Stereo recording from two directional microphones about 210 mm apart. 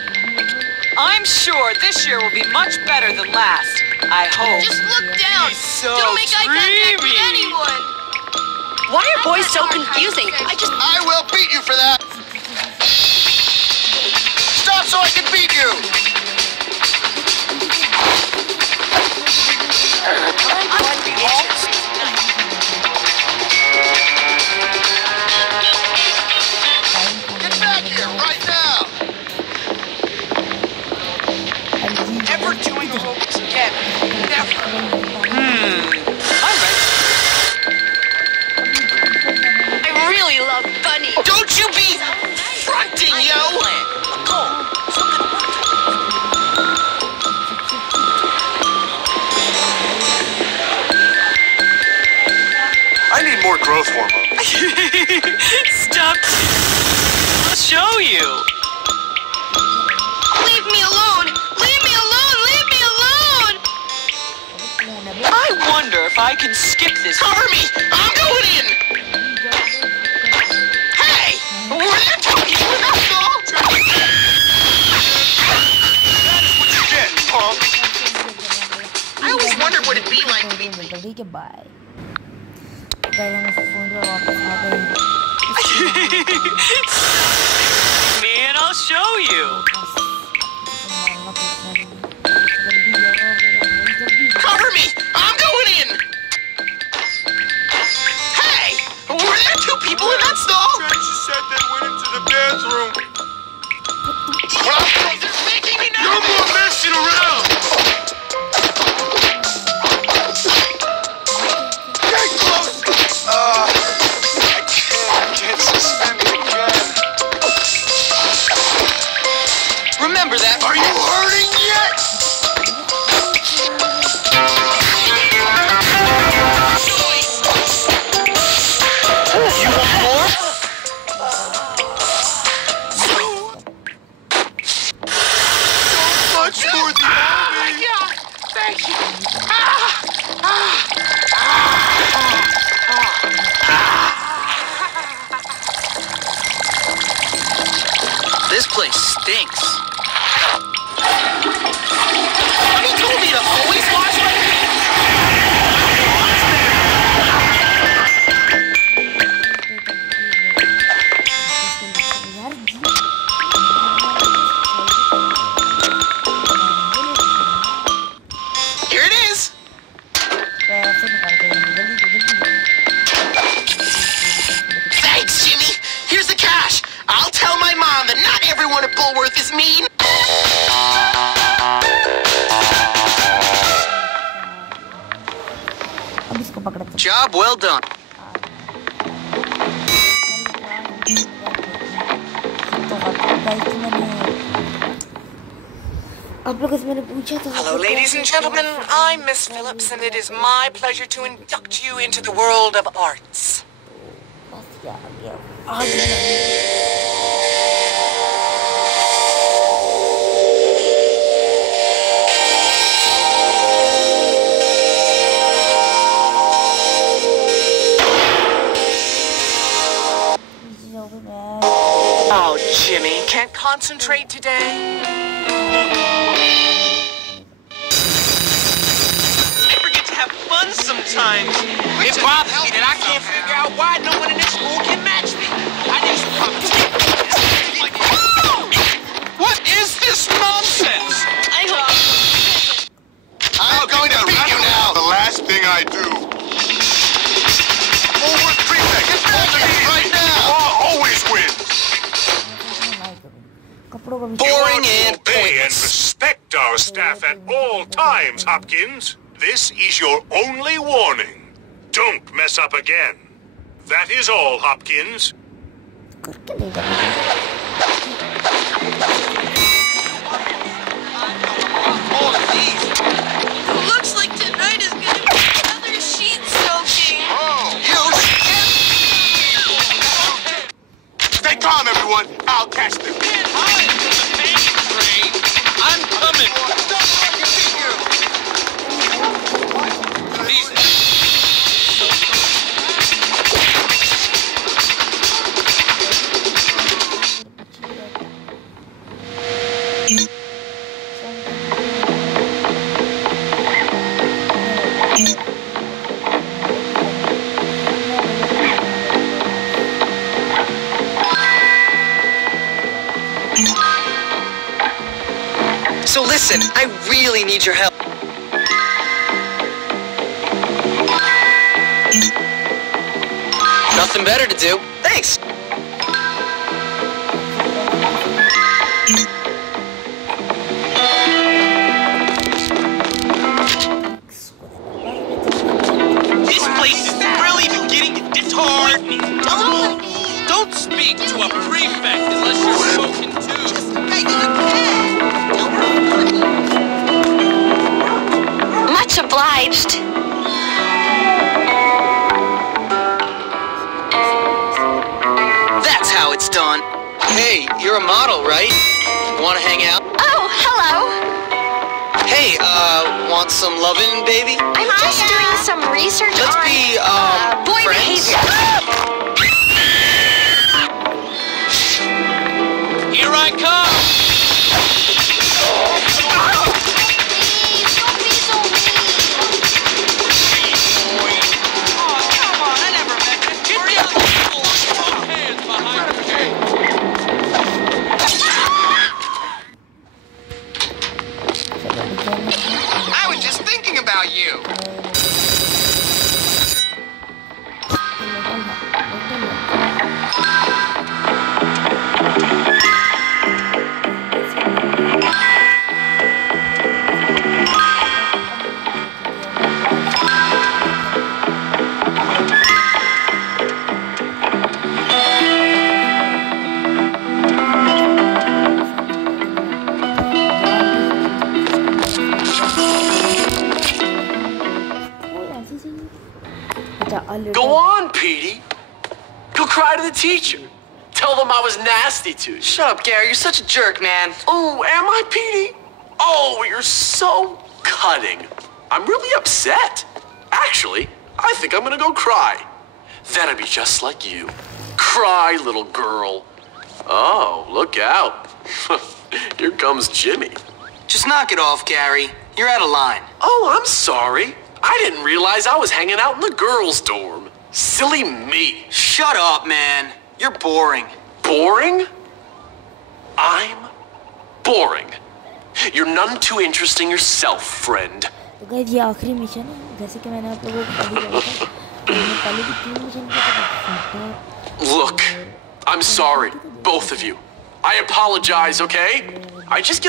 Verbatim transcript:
I'm sure this year will be much better than last. I hope. Just look down. He's so Don't make eye contact with anyone. Why are boys so confusing? I just... I will beat you for that. Stop so I can beat you. Get back here right now. Never doing aerobics again. Never. Hmm. I'm ready. I really love bunnies. Don't you be fronting, yo! Go. I need more growth hormone. Stop. I'll show you. Leave me alone. Leave me alone. Leave me alone. I wonder if I can skip this. Cover me. I'm going in. Hey, were you talking with us all? That is what you get, punk. I always wondered what it'd be like to be. Goodbye. Me and I'll show you. Cover me! I'm going in! Hey! Were there two people in that stall? Tracy said they went into the bathroom. Well, they're making me nervous! No more messing around! Remember that. Are you hurting yet? You want more? So, so much for the army. Yeah, thank you. Ah, ah, ah, ah. This place stinks. He told me to always wash my hands. Here it is. Thanks, Jimmy. Here's the cash. I'll tell my mom that not everyone at Bullworth is mean. Job well done. Hello, ladies and gentlemen. I'm Miss Phillips, and it is my pleasure to induct you into the world of arts. Oh, Jimmy, can't concentrate today? I forget to have fun sometimes. It bothers me that I can't figure out why no one in this school can match me. I need some competition. What is this nonsense? I hope. I'm going to beat you now. The last thing I do. Forward prefect. Get back to me right now. Law always wins. कपड़ों को भी obey and respect our staff at all times, Hopkins. This is your only warning. Don't mess up again. That is all, Hopkins. करके देगा Looks like tonight is gonna be another sheet soaking. Oh, you stay calm, everyone. I'll catch them. I'm coming. So listen, I really need your help. Nothing better to do. Thanks. This place is really beginning to dishearten me. Don't speak to a prefect unless you're spoken to. Much obliged. That's how it's done. Hey, you're a model, right? Want to hang out? Oh, hello. Hey, uh, want some lovin', baby? I'm Hi, just yeah. doing some research Let's on be, um, uh, boy friends. behavior. Here I come. I was just thinking about you. Go on, Petey. Go cry to the teacher. Tell them I was nasty to you. Shut up, Gary. You're such a jerk, man. Oh, am I, Petey? Oh, you're so cutting. I'm really upset. Actually, I think I'm gonna go cry. That'd be just like you. Cry, little girl. Oh, look out. Here comes Jimmy. Just knock it off, Gary. You're out of line. Oh, I'm sorry. I didn't realize I was hanging out in the girls' dorm. Silly me. Shut up, man. You're boring. Boring? I'm boring. You're none too interesting yourself, friend. तो guys ये आखिरी mission है जैसे कि मैंने आप लोगों को पहले बताया था मैंने पहले भी तीन मिशन किए थे. Look, I'm sorry, both of you. I apologize, okay? I just get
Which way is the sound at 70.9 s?
55° right (ahead or behind).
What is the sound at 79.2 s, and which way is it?
Music, 55° right (ahead or behind).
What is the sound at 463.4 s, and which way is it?
A man's voice, 60° right (ahead or behind).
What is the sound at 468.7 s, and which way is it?
Speech, 45° right (ahead or behind).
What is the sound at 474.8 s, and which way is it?
A man's voice, 60° right (ahead or behind).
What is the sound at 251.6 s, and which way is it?
Music, 55° right (ahead or behind).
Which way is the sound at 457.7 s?
60° right (ahead or behind).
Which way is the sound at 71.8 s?
55° right (ahead or behind).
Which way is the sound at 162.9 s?
55° right (ahead or behind).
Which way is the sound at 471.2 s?
60° right (ahead or behind).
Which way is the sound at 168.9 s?
55° right (ahead or behind).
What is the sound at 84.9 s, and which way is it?
Music, 55° right (ahead or behind).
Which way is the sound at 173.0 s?
55° right (ahead or behind).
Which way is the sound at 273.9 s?
55° right (ahead or behind).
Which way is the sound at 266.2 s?
5° left (ahead or behind).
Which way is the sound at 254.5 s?
55° right (ahead or behind).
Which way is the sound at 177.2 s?
55° right (ahead or behind).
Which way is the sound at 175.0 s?
55° right (ahead or behind).